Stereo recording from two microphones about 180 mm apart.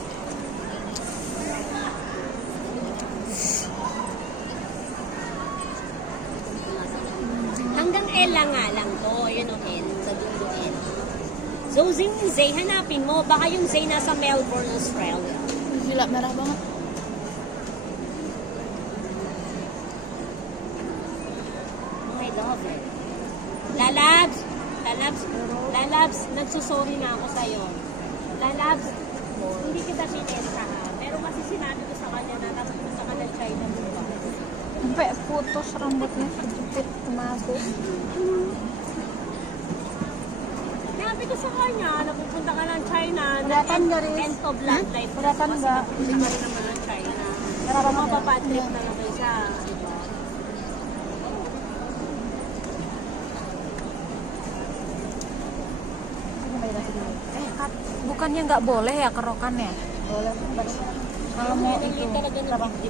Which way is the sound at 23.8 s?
55° left (ahead or behind).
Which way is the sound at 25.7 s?
50° left (ahead or behind).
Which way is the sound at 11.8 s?
55° left (ahead or behind).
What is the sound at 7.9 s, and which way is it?
A woman's voice, 60° left (ahead or behind).